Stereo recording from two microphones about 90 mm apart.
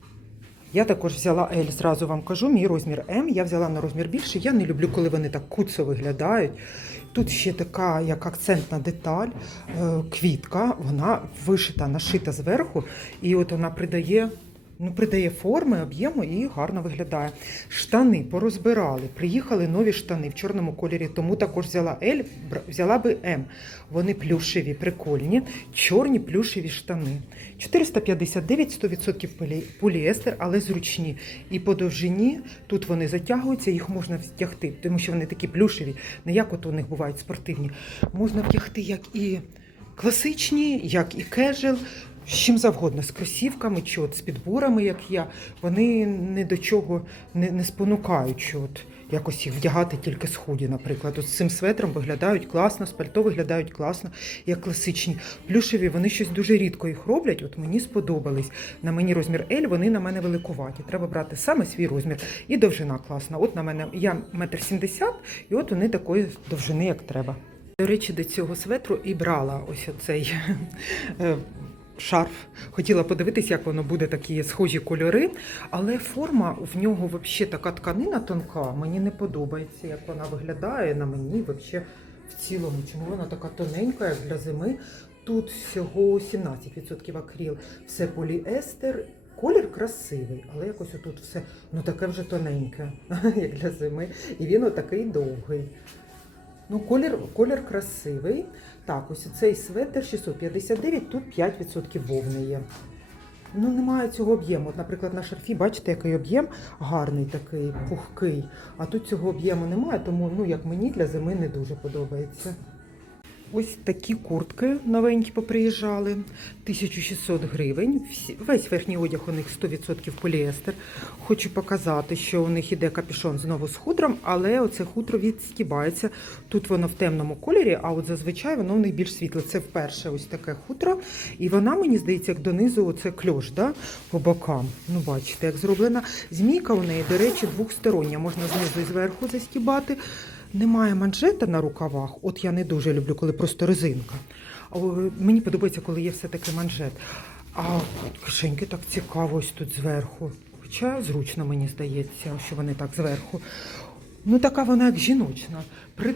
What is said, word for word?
Я також взяла L, зразу вам кажу, мій розмір М. Я взяла на розмір більше. Я не люблю, коли вони так куцо виглядають. Тут ще така, як акцентна деталь, квітка. Вона вишита, нашита зверху. І от вона придає, ну, придає форми, об'єму і гарно виглядає. Штани порозбирали. Приїхали нові штани в чорному кольорі, тому також взяла L, взяла би М. Вони плюшеві, прикольні, чорні плюшеві штани. чотириста п'ятдесят дев'ять, сто відсотків поліестер, але зручні. І по довжині тут вони затягуються, їх можна втягти, тому що вони такі плюшеві, не як от у них бувають спортивні. Можна втягти як і класичні, як і кежел, з чим завгодно, з кросівками чи от з підборами, як я. Вони ні до чого не, не спонукають, що от якось їх вдягати тільки з худі, наприклад. От з цим светром виглядають класно, з пальто виглядають класно, як класичні. Плюшеві, вони щось дуже рідко їх роблять, от мені сподобались. На мені розмір L, вони на мене великуваті. Треба брати саме свій розмір. І довжина класна. От на мене, я метр сімдесят, і от вони такої довжини, як треба. До речі, до цього светру і брала ось оцей шарф. Хотіла подивитися, як воно буде, такі схожі кольори, але форма в нього взагалі така тканина тонка. Мені не подобається, як вона виглядає на мені взагалі в цілому. Чому вона така тоненька, як для зими. Тут всього сімнадцять відсотків акрил, все поліестер. Колір красивий, але якось отут все, ну таке вже тоненьке, як для зими. І він отакий довгий. Ну, колір, колір красивий. Так, ось цей светр шістсот п'ятдесят дев'ять, тут п'ять відсотків вовни є. Ну, немає цього об'єму. От, наприклад, на шарфі, бачите, який об'єм гарний такий, пухкий. А тут цього об'єму немає, тому, ну, як мені, для зими не дуже подобається. Ось такі куртки новенькі поприїжджали, тисяча шістсот гривень, весь верхній одяг у них сто відсотків поліестер. Хочу показати, що у них іде капюшон знову з хутром, але оце хутро відстібається. Тут воно в темному кольорі, а от зазвичай воно в них більш світле. Це вперше ось таке хутро, і вона, мені здається, як донизу оце кльош, да, по бокам. Ну, бачите, як зроблена. Змійка у неї, до речі, двохстороння, можна знизу і зверху застібати. Немає манжета на рукавах, от я не дуже люблю, коли просто резинка. Мені подобається, коли є все-таки манжет. А кишеньки так цікаво ось тут зверху. Хоча зручно, мені здається, що вони так зверху. Ну, така вона як жіночна.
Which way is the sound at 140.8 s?
35° left (ahead or behind).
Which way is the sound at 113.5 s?
20° left (ahead or behind).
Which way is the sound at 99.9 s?
30° left (ahead or behind).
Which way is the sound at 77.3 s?
Centre (ahead or behind).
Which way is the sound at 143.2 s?
45° left (ahead or behind).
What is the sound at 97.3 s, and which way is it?
Speech, 40° left (ahead or behind).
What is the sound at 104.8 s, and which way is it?
Speech, 35° left (ahead or behind).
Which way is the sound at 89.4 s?
40° left (ahead or behind).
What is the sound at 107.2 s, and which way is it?
Speech, 55° left (ahead or behind).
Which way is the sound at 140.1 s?
30° left (ahead or behind).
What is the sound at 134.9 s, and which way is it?
Speech, 40° left (ahead or behind).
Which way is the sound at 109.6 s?
25° left (ahead or behind).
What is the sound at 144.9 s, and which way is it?
Speech, 20° left (ahead or behind).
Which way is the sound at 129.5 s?
40° left (ahead or behind).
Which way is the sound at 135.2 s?
30° left (ahead or behind).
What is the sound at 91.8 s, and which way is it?
Speech, 30° left (ahead or behind).